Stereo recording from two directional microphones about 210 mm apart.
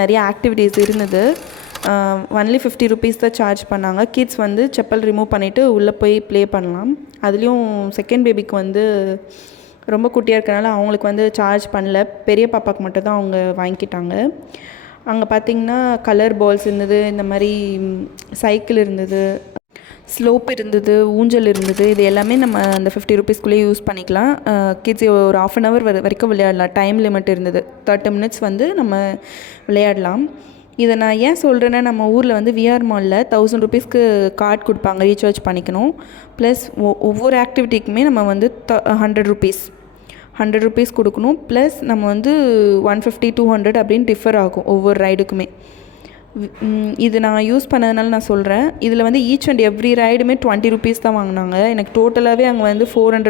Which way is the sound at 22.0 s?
50° left (ahead or behind).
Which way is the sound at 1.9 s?
45° left (ahead or behind).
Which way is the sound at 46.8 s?
40° left (ahead or behind).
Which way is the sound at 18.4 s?
40° left (ahead or behind).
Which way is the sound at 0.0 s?
50° left (ahead or behind).